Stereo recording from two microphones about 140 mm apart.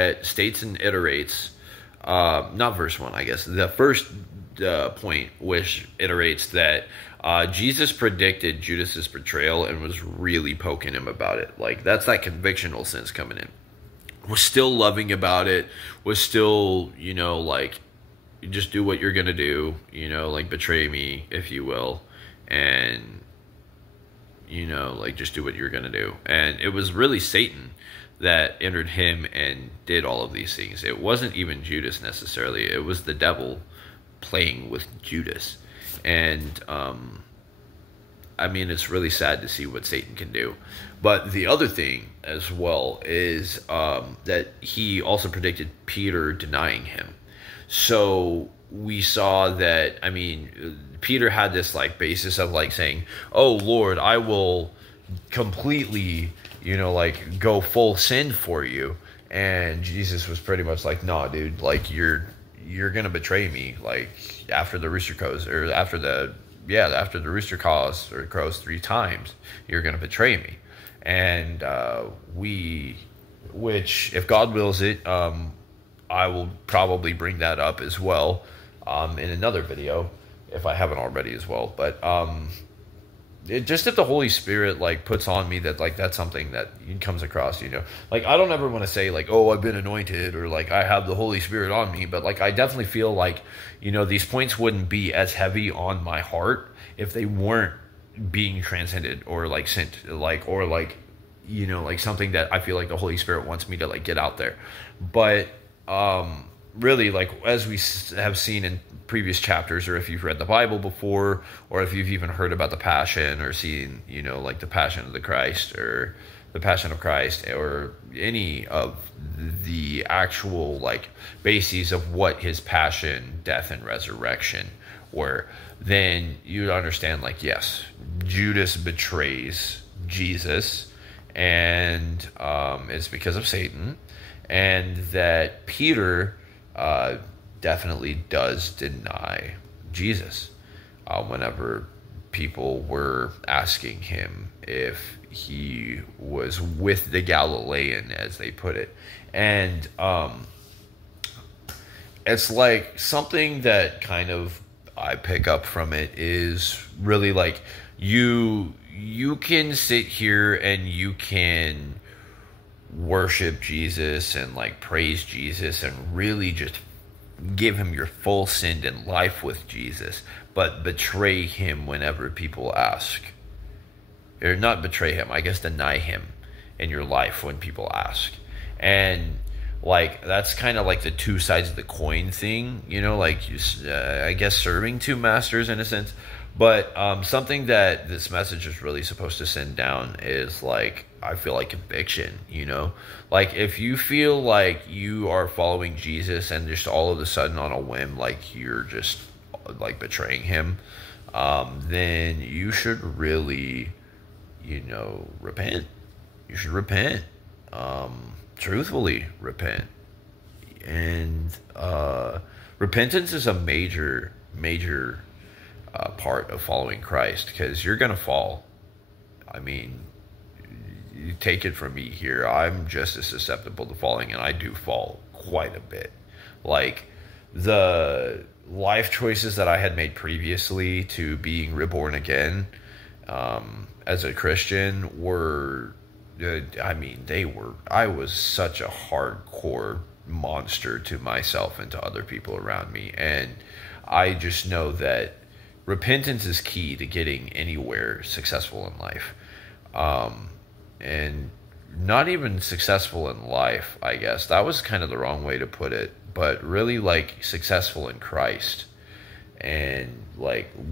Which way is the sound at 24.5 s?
10° right (ahead or behind).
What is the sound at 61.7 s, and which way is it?
Speech, 15° right (ahead or behind).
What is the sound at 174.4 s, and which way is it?
Speech, 10° right (ahead or behind).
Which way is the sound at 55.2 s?
20° right (ahead or behind).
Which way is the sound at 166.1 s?
10° right (ahead or behind).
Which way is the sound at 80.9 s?
10° right (ahead or behind).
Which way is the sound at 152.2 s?
20° right (ahead or behind).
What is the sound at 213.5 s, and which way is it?
Speech, 10° right (ahead or behind).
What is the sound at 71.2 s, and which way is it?
Speech, 10° right (ahead or behind).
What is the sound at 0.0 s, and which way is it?
A man's voice, 10° right (ahead or behind).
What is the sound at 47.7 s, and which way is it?
Speech, 10° right (ahead or behind).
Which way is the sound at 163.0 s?
15° right (ahead or behind).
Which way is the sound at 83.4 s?
20° right (ahead or behind).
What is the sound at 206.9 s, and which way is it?
Speech, 10° right (ahead or behind).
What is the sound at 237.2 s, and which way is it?
Speech, 5° right (ahead or behind).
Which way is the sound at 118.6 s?
10° right (ahead or behind).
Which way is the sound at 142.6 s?
10° right (ahead or behind).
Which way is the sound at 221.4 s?
10° right (ahead or behind).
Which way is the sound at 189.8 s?
5° right (ahead or behind).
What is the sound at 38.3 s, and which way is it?
Speech, 10° right (ahead or behind).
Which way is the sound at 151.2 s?
20° right (ahead or behind).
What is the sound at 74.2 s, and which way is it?
Speech, 5° right (ahead or behind).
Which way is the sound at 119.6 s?
10° right (ahead or behind).